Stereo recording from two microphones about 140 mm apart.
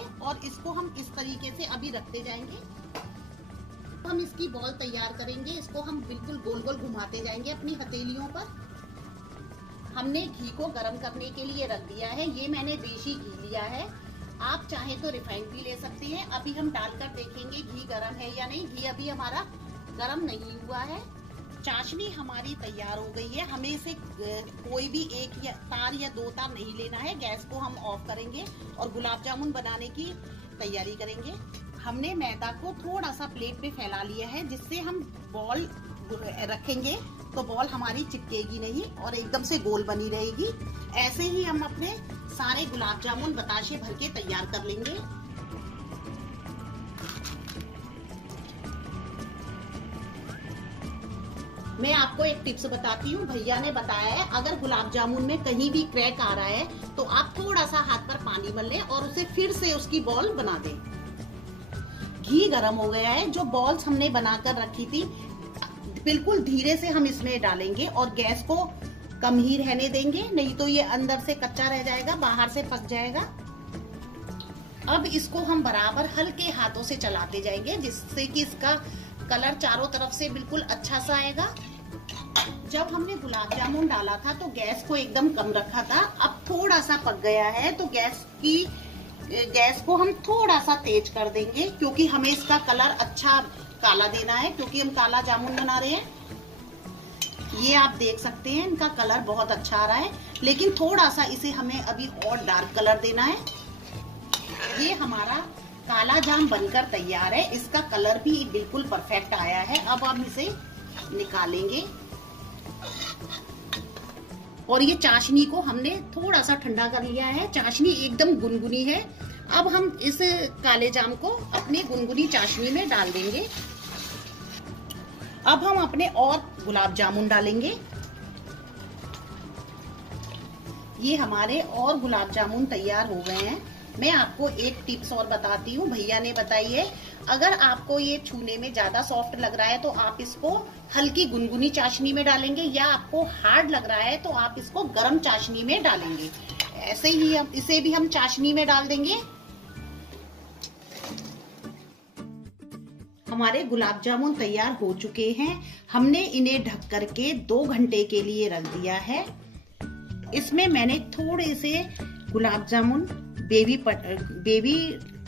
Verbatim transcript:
और इसको हम इस तरीके से अभी रखते जाएंगे। हम इसकी बॉल तैयार करेंगे। इसको हम बिल्कुल गोल गोल घुमाते जाएंगे अपनी हथेलियों पर। हमने घी को गर्म करने के लिए रख दिया है। ये मैंने देशी घी लिया है, आप चाहें तो रिफाइंड भी ले सकते हैं। अभी हम डालकर देखेंगे घी गर्म है या नहीं। घी अभी हमारा गर्म नहीं हुआ है। चाशनी हमारी तैयार हो गई है। हमें इसे कोई भी एक या तार या दो तार नहीं लेना है। गैस को हम ऑफ करेंगे और गुलाब जामुन बनाने की तैयारी करेंगे। हमने मैदा को थोड़ा सा प्लेट पे फैला लिया है, जिससे हम बॉल रखेंगे तो बॉल हमारी चिपकेगी नहीं और एकदम से गोल बनी रहेगी। ऐसे ही हम अपने सारे गुलाब जामुन बताशे भर के तैयार कर लेंगे। मैं आपको एक टिप्स बताती हूँ, भैया ने बताया है, अगर गुलाब जामुन में कहीं भी क्रैक आ रहा है तो आप थोड़ा सा हाथ पर पानी मल लें और उसे फिर से उसकी बॉल बना दें। घी गरम हो गया है। जो बॉल्स हमने बनाकर रखी थी बिल्कुल धीरे से हम इसमें डालेंगे और गैस को कम ही रहने देंगे, नहीं तो ये अंदर से कच्चा रह जाएगा, बाहर से पक जाएगा। अब इसको हम बराबर हल्के हाथों से चलाते जाएंगे, जिससे कि इसका कलर चारों तरफ से बिल्कुल अच्छा सा आएगा। जब हमने गुलाब जामुन डाला था तो गैस को एकदम कम रखा था। अब थोड़ा सा पक गया है तो गैस की गैस को हम थोड़ा सा तेज कर देंगे, क्योंकि हमें इसका कलर अच्छा काला देना है, क्योंकि हम काला जामुन बना रहे हैं। ये आप देख सकते हैं इनका कलर बहुत अच्छा आ रहा है, लेकिन थोड़ा सा इसे हमें अभी और डार्क कलर देना है। ये हमारा काला जाम बनकर तैयार है। इसका कलर भी बिल्कुल परफेक्ट आया है। अब हम इसे निकालेंगे और ये चाशनी को हमने थोड़ा सा ठंडा कर लिया है। चाशनी एकदम गुनगुनी है। अब हम इस काले जाम को अपनी गुनगुनी चाशनी में डाल देंगे। अब हम अपने और गुलाब जामुन डालेंगे। ये हमारे और गुलाब जामुन तैयार हो गए हैं। मैं आपको एक टिप्स और बताती हूँ, भैया ने बताई है। अगर आपको ये छूने में ज्यादा सॉफ्ट लग रहा है तो आप इसको हल्की गुनगुनी चाशनी में डालेंगे, या आपको हार्ड लग रहा है तो आप इसको गर्म चाशनी में डालेंगे। ऐसे ही हम इसे भी हम चाशनी में डाल देंगे। हमारे गुलाब जामुन तैयार हो चुके हैं। हमने इन्हें ढक करके दो घंटे के लिए रख दिया है। इसमें मैंने थोड़े से गुलाब जामुन बेबी बेबी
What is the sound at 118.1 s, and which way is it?
A woman's voice, 70° right (ahead or behind).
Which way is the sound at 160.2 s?
65° left (ahead or behind).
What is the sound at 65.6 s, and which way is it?
Speech, 65° right (ahead or behind).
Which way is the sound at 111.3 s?
65° right (ahead or behind).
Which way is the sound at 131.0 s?
60° right (ahead or behind).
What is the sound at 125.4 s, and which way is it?
A woman's voice, 55° right (ahead or behind).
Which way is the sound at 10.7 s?
30° right (ahead or behind).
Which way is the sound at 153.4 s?
90° left.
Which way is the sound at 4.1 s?
30° right (ahead or behind).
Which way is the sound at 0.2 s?
50° right (ahead or behind).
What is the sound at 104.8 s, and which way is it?
A woman's voice, 60° right (ahead or behind).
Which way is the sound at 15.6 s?
50° right (ahead or behind).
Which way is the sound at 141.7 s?
65° right (ahead or behind).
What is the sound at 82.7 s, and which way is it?
Speech, 45° right (ahead or behind).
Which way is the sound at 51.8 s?
35° right (ahead or behind).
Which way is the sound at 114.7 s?
70° right (ahead or behind).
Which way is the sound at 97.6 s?
55° right (ahead or behind).